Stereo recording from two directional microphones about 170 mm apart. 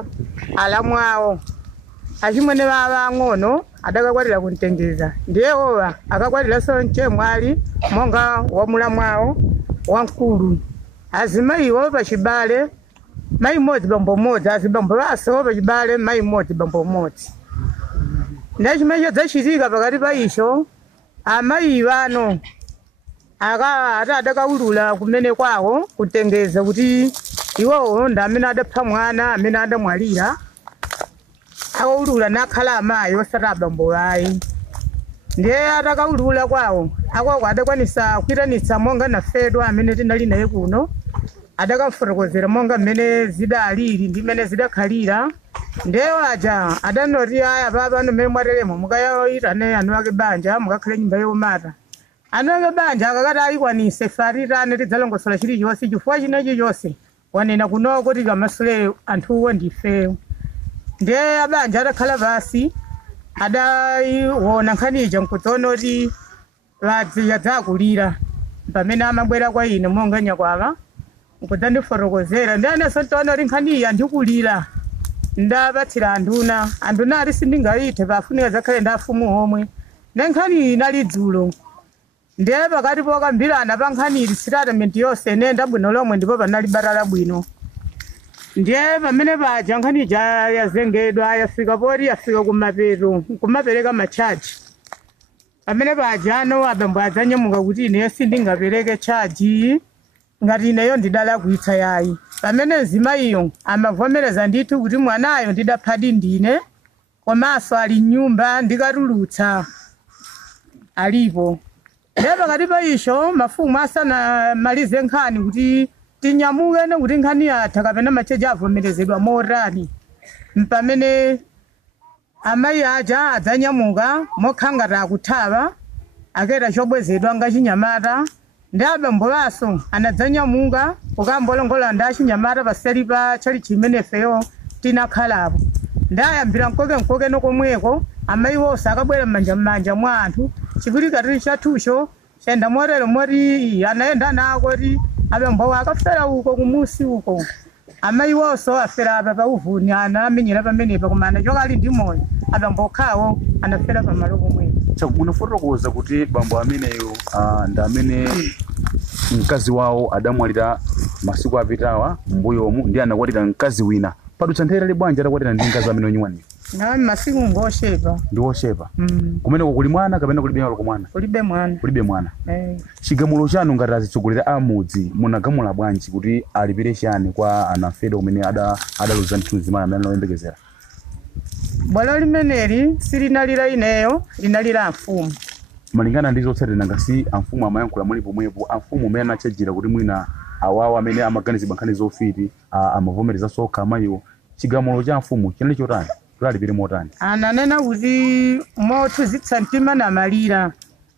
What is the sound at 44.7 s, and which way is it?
A man's voice, 15° right (ahead or behind).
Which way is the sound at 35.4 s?
15° right (ahead or behind).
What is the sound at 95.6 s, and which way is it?
Speech, 50° left (ahead or behind).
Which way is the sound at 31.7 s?
15° right (ahead or behind).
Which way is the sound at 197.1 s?
20° right (ahead or behind).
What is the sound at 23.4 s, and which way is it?
Speech, centre (ahead or behind).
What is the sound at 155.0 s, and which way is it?
Speech, 10° left (ahead or behind).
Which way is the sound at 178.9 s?
5° right (ahead or behind).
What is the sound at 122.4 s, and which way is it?
Speech, 20° right (ahead or behind).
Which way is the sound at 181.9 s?
20° right (ahead or behind).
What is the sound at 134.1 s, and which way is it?
A man's voice, 20° right (ahead or behind).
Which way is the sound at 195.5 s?
5° left (ahead or behind).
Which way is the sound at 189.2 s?
10° left (ahead or behind).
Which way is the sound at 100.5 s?
25° left (ahead or behind).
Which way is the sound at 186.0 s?
15° left (ahead or behind).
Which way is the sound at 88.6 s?
45° left (ahead or behind).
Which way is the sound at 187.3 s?
Centre (ahead or behind).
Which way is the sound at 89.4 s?
50° left (ahead or behind).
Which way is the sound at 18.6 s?
Centre (ahead or behind).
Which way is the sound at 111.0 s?
10° right (ahead or behind).